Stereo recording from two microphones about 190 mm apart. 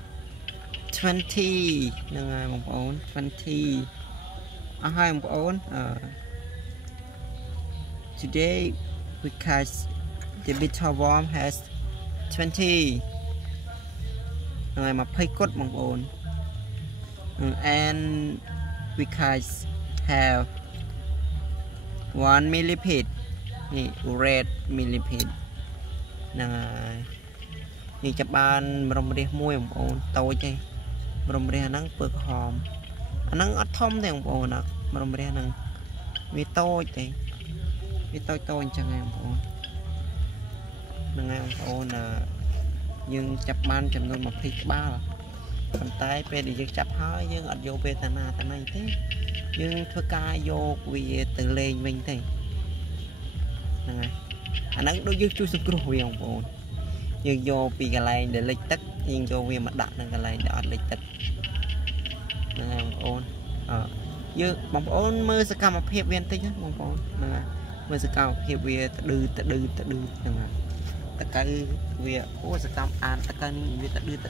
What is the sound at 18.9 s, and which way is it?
Speech, 50° right (ahead or behind).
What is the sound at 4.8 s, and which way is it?
Speech, 50° right (ahead or behind).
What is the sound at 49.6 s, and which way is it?
Speech, 40° right (ahead or behind).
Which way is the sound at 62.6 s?
40° right (ahead or behind).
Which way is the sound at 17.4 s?
50° right (ahead or behind).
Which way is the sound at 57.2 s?
35° right (ahead or behind).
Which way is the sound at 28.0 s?
45° right (ahead or behind).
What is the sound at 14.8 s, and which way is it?
Speech, 45° right (ahead or behind).